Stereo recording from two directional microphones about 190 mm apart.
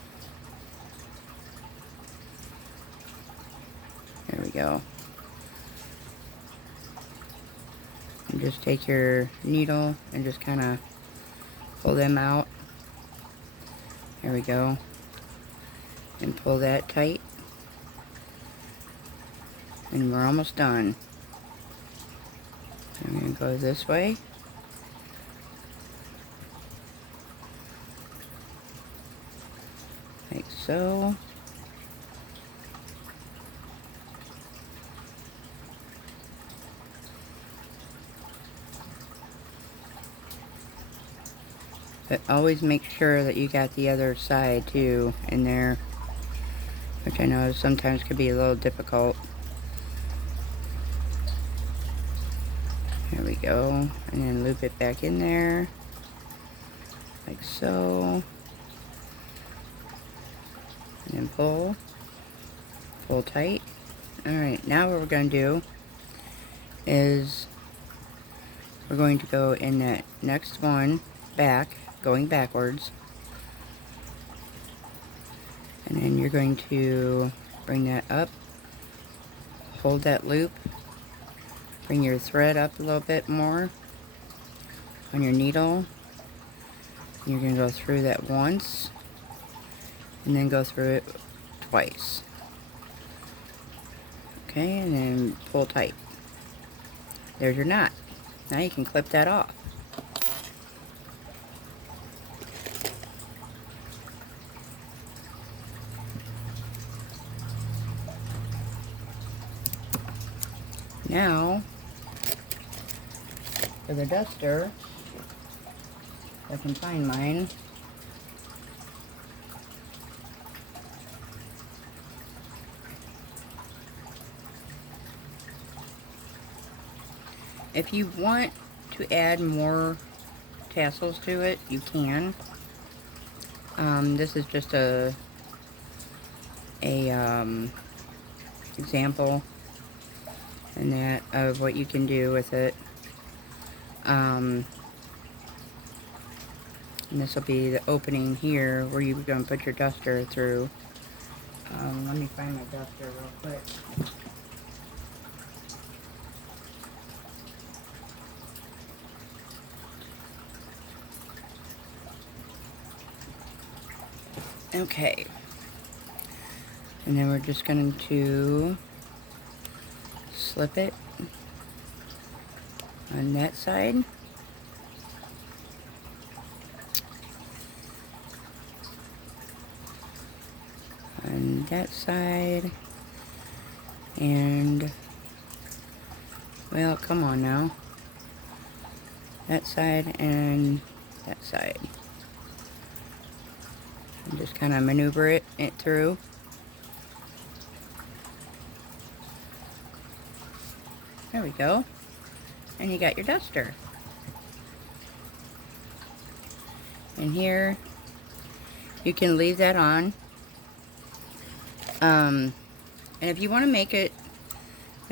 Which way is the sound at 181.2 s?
55° left (ahead or behind).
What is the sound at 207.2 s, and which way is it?
Speech, 60° left (ahead or behind).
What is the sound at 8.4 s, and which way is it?
Speech, 60° left (ahead or behind).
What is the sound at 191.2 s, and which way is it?
Speech, 60° left (ahead or behind).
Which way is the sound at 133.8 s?
55° left (ahead or behind).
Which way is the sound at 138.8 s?
55° left (ahead or behind).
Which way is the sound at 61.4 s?
55° left (ahead or behind).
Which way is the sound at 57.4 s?
55° left (ahead or behind).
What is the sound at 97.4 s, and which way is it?
Speech, 60° left (ahead or behind).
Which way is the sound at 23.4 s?
60° left (ahead or behind).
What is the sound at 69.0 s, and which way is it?
Speech, 60° left (ahead or behind).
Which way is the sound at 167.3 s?
60° left (ahead or behind).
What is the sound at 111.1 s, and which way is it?
Speech, 55° left (ahead or behind).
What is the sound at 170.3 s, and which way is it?
Speech, 60° left (ahead or behind).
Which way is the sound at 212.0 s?
55° left (ahead or behind).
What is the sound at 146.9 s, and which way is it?
Speech, 55° left (ahead or behind).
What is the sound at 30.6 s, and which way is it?
Speech, 60° left (ahead or behind).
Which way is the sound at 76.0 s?
60° left (ahead or behind).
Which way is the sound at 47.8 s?
55° left (ahead or behind).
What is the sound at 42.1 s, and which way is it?
Speech, 55° left (ahead or behind).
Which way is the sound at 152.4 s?
55° left (ahead or behind).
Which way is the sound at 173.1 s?
60° left (ahead or behind).